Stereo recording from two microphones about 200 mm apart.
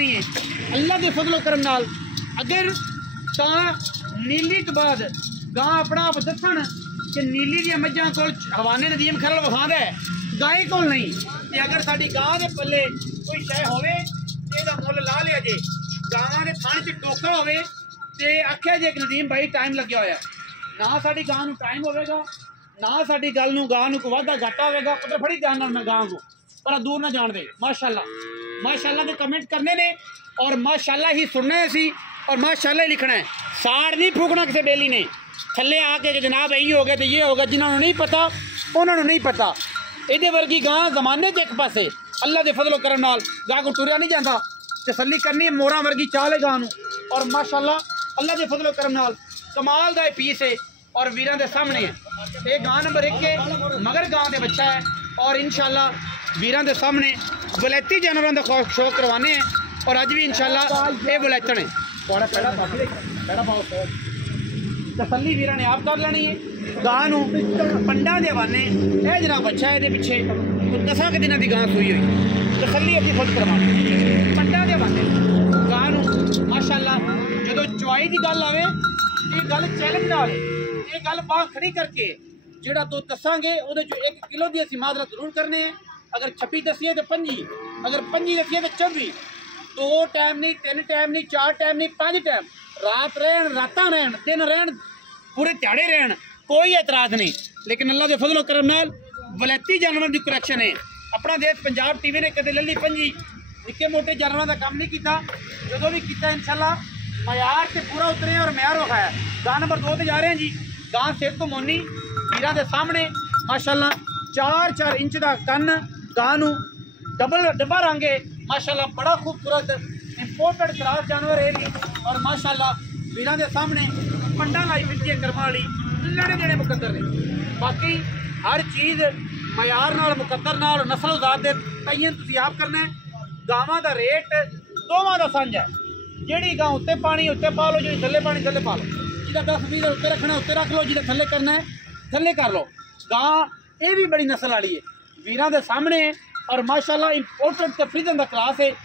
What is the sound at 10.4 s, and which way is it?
Speech, 15° left (ahead or behind).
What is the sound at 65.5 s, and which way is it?
A man's voice, 35° right (ahead or behind).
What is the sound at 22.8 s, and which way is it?
Speech, 45° right (ahead or behind).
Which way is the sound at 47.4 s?
25° left (ahead or behind).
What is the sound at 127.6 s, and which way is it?
A man's voice, 10° right (ahead or behind).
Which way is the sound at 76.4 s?
50° left (ahead or behind).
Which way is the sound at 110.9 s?
5° left (ahead or behind).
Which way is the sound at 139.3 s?
25° right (ahead or behind).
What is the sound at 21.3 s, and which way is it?
Speech, 45° right (ahead or behind).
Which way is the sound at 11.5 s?
15° right (ahead or behind).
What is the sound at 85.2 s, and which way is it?
Speech, 20° right (ahead or behind).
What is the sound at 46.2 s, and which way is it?
Speech, 10° left (ahead or behind).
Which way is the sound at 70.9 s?
50° right (ahead or behind).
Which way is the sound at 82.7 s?
20° right (ahead or behind).